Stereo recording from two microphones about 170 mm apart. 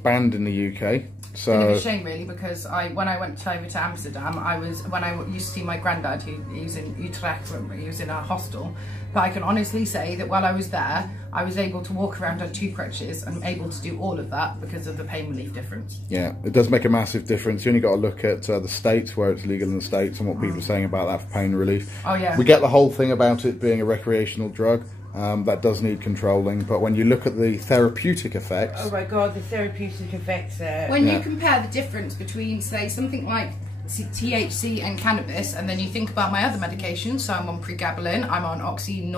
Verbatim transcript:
banned in the U K. So it's a shame, really, because I when I went over to Amsterdam, I was when I used to see my granddad. He, he was in Utrecht. He was in a hostel. But I can honestly say that while I was there, I was able to walk around on two crutches and able to do all of that because of the pain relief difference. Yeah, it does make a massive difference. You only got to look at uh, the States, where it's legal in the States, and what mm. people are saying about that for pain relief. Oh yeah. We get the whole thing about it being a recreational drug. Um, that does need controlling, but when you look at the therapeutic effects... Oh my god, the therapeutic effects are... When yeah. you compare the difference between, say, something like T H C and cannabis, and then you think about my other medications, so I'm on pregabalin, I'm on oxy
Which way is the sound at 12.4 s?
5° left (ahead or behind).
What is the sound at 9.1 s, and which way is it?
Speech, 5° left (ahead or behind).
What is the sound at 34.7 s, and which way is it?
A woman's voice, 20° left (ahead or behind).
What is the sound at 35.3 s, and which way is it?
A woman's voice, 5° left (ahead or behind).